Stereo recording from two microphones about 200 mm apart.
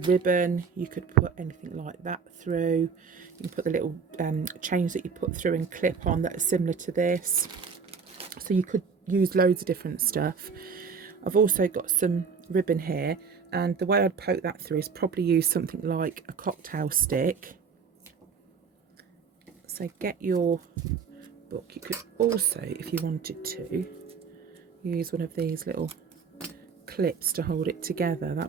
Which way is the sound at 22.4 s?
50° right (ahead or behind).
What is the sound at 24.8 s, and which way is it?
Speech, 50° right (ahead or behind).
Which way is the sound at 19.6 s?
50° right (ahead or behind).